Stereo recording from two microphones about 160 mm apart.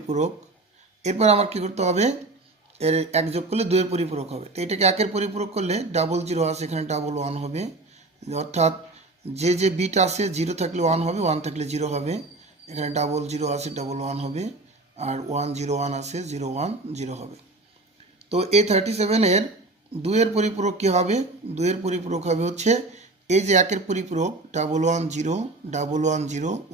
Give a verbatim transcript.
পরিপূরক। এরপর আমার কী করতে হবে, এর এক যোগ করলে দুইয়ের পরিপূরক হবে। তো এটাকে একের পরিপূরক করলে ডাবল জিরো আছে, এখানে ডাবল ওয়ান হবে, অর্থাৎ যে যে বিট আছে জিরো থাকলে ওয়ান হবে, ওয়ান থাকলে জিরো হবে। এখানে ডাবল জিরো আছে, ডাবল ওয়ান হবে, আর ওয়ান জিরো ওয়ান আছে, জিরো ওয়ান জিরো হবে। তো এই থার্টি সেভেনের দুইয়ের পরিপূরক কী হবে, দুইয়ের পরিপূরক হবে হচ্ছে এই যে একের পরিপূরক double one zero, double one zero,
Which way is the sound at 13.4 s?
45° right (ahead or behind).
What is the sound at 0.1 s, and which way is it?
Speech, 45° right (ahead or behind).